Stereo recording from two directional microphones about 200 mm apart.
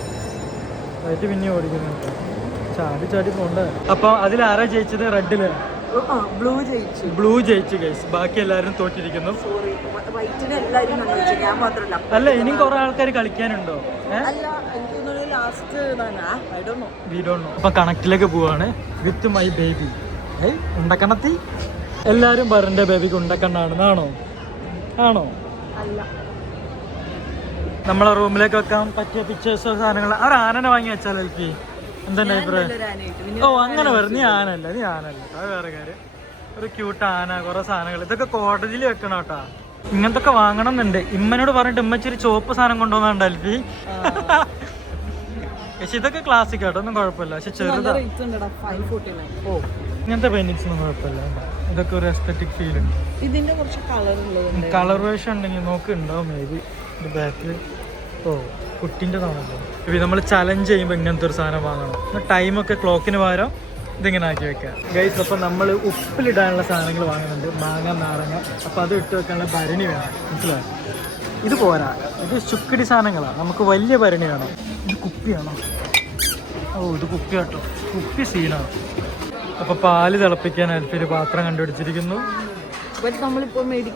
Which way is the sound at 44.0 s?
5° right (ahead or behind).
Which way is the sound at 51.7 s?
10° right (ahead or behind).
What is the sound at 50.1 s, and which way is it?
A man's voice, centre (ahead or behind).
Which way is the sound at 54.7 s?
Centre (ahead or behind).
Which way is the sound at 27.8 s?
5° left (ahead or behind).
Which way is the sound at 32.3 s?
15° left (ahead or behind).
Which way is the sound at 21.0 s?
15° right (ahead or behind).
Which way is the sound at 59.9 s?
Centre (ahead or behind).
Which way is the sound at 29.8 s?
15° left (ahead or behind).